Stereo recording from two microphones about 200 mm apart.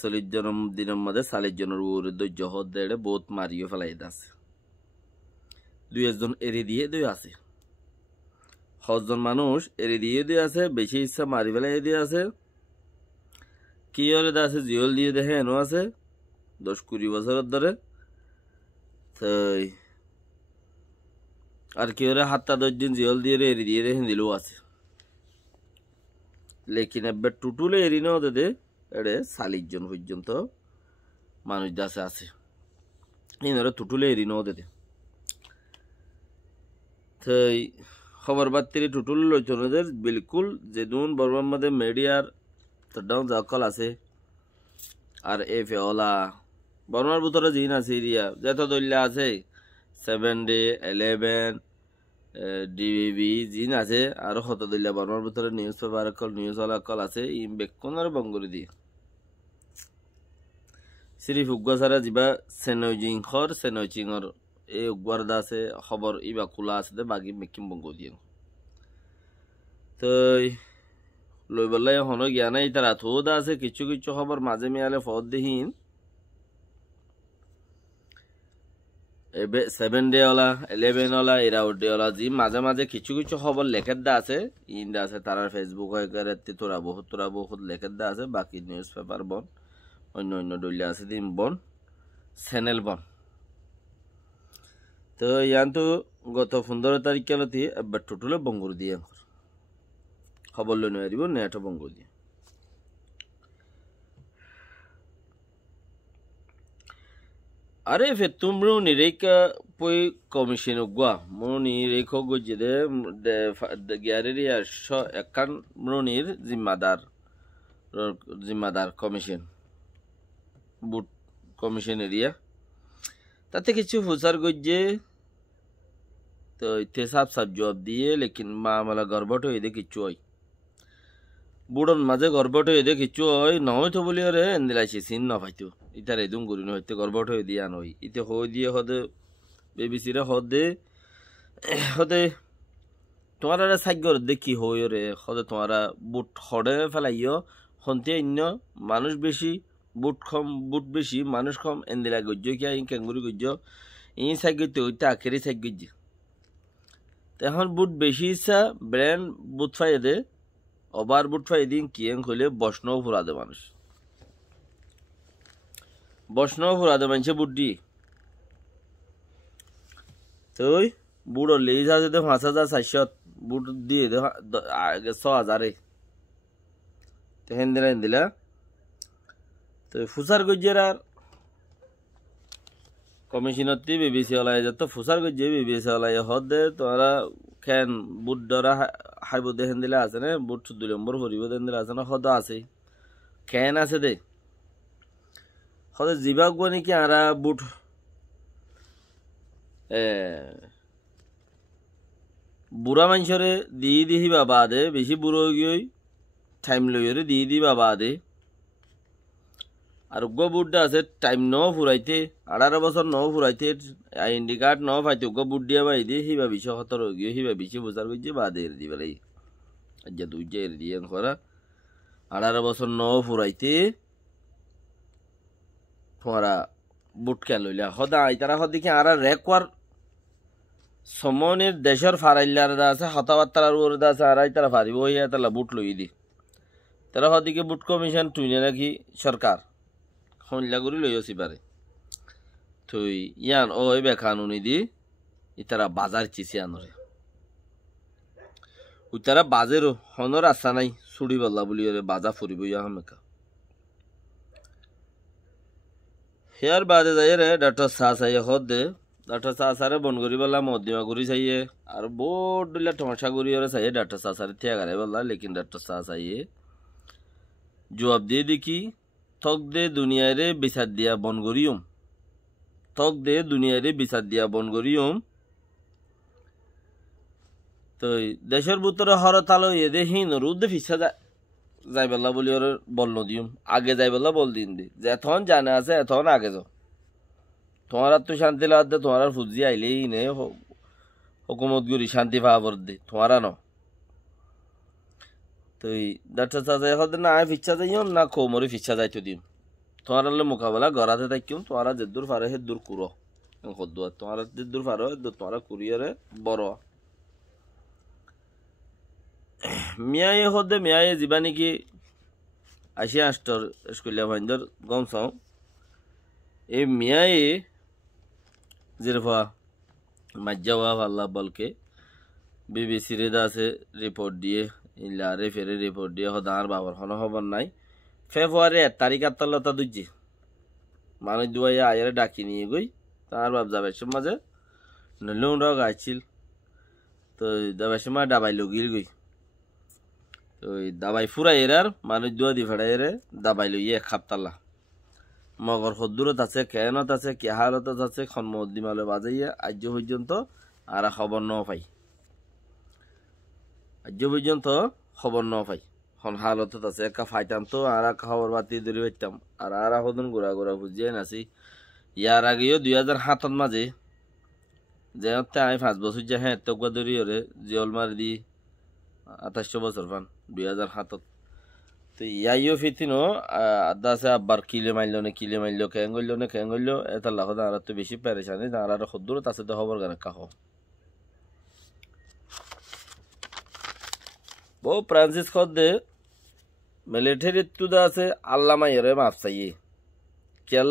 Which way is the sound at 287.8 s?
10° left (ahead or behind).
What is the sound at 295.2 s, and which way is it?
A man's voice, 10° left (ahead or behind).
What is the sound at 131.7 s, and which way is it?
A man's voice, 5° left (ahead or behind).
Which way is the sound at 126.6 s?
5° left (ahead or behind).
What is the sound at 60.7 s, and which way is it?
Speech, 10° left (ahead or behind).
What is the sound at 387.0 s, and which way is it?
Speech, 10° left (ahead or behind).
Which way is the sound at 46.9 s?
10° left (ahead or behind).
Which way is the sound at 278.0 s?
10° left (ahead or behind).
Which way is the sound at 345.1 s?
10° left (ahead or behind).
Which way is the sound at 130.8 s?
5° left (ahead or behind).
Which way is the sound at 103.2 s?
5° left (ahead or behind).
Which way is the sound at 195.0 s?
15° left (ahead or behind).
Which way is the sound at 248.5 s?
5° left (ahead or behind).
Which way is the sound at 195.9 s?
15° left (ahead or behind).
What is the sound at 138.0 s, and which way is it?
Speech, 5° left (ahead or behind).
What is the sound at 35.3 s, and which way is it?
Chewing, 10° left (ahead or behind).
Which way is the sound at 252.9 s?
5° left (ahead or behind).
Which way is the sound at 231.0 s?
5° left (ahead or behind).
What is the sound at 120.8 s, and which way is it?
A man's voice, 5° left (ahead or behind).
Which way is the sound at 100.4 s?
10° left (ahead or behind).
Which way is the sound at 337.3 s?
10° left (ahead or behind).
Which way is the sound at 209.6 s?
10° left (ahead or behind).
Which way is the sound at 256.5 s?
5° left (ahead or behind).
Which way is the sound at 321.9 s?
5° left (ahead or behind).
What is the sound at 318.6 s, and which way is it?
Typing, 10° left (ahead or behind).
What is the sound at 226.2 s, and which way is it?
Speech, 15° left (ahead or behind).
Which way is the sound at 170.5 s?
15° left (ahead or behind).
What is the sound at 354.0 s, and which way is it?
Speech, 10° left (ahead or behind).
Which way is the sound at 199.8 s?
10° left (ahead or behind).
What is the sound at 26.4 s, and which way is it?
Speech, 10° left (ahead or behind).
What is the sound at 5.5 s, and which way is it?
Speech, 10° left (ahead or behind).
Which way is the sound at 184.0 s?
10° left (ahead or behind).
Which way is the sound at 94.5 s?
10° left (ahead or behind).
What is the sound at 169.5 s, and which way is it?
Biting, 10° left (ahead or behind).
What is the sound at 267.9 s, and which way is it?
A man's voice, 5° left (ahead or behind).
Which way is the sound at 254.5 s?
5° left (ahead or behind).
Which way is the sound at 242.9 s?
5° left (ahead or behind).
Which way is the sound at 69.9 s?
10° left (ahead or behind).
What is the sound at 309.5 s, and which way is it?
A man's voice, 10° left (ahead or behind).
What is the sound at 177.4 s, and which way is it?
Speech, 15° left (ahead or behind).